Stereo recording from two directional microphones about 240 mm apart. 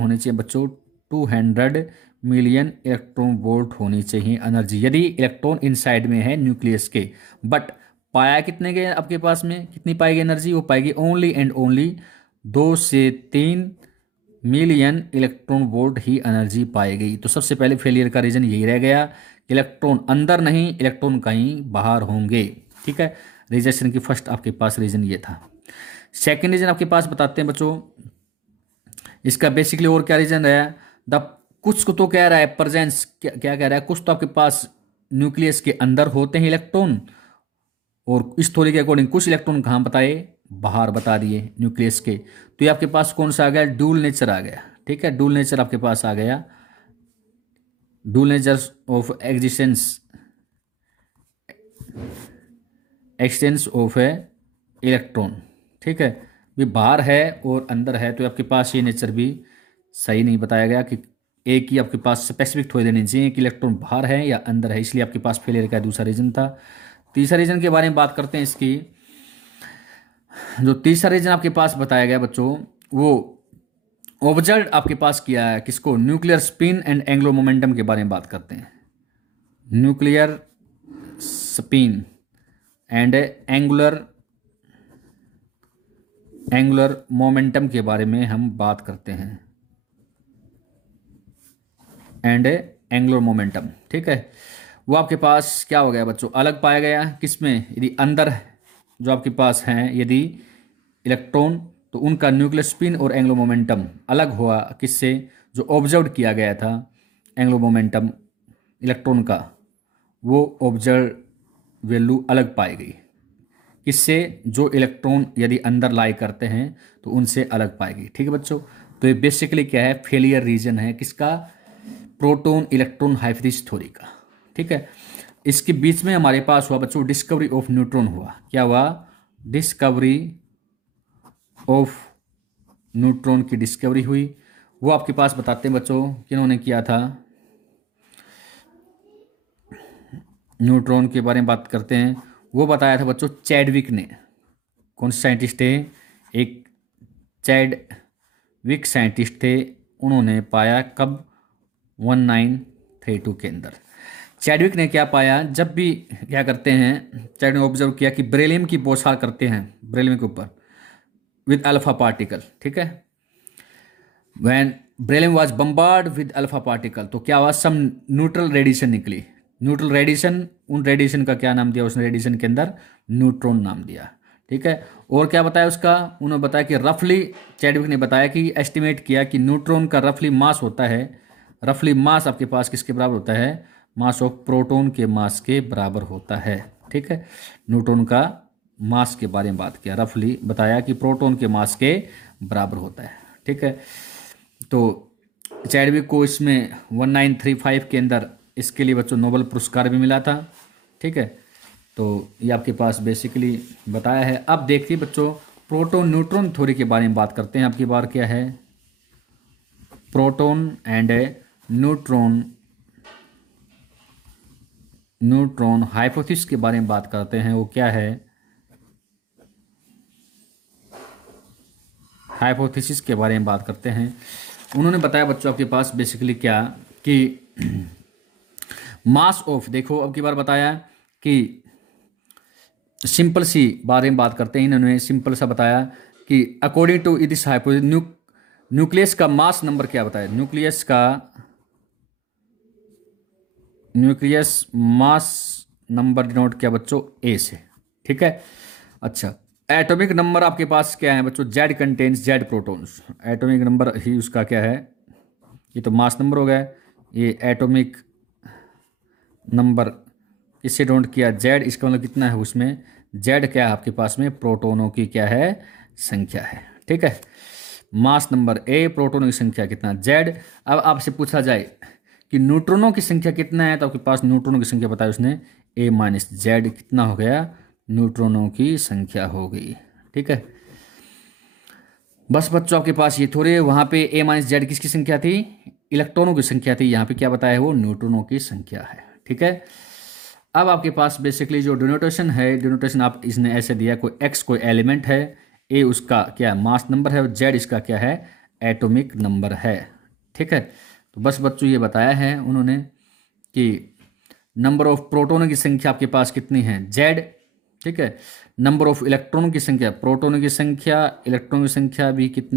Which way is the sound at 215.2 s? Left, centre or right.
Right.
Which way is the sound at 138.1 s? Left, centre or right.
Right.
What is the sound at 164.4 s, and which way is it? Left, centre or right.
Speech, right.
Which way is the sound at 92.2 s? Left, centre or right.
Right.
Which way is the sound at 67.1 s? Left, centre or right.
Right.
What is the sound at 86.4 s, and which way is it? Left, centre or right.
Speech, right.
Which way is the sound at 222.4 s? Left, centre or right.
Right.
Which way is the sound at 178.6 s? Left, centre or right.
Right.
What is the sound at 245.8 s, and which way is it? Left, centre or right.
Speech, right.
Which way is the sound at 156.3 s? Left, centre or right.
Right.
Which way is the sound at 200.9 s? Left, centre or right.
Right.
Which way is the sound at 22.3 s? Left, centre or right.
Right.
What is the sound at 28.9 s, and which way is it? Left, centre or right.
Speech, right.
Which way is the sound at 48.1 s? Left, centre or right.
Right.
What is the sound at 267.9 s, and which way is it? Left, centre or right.
Speech, right.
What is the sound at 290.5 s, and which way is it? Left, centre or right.
Speech, right.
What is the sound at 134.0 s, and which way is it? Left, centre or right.
Speech, right.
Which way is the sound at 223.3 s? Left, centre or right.
Right.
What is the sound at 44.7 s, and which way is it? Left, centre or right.
Speech, right.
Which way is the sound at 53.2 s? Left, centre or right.
Right.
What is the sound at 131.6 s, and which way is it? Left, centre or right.
Speech, right.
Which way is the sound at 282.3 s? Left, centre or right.
Right.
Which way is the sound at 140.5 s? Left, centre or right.
Right.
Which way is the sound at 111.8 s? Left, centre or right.
Right.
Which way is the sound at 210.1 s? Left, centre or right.
Right.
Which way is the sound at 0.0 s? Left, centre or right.
Right.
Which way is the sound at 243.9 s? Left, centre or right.
Right.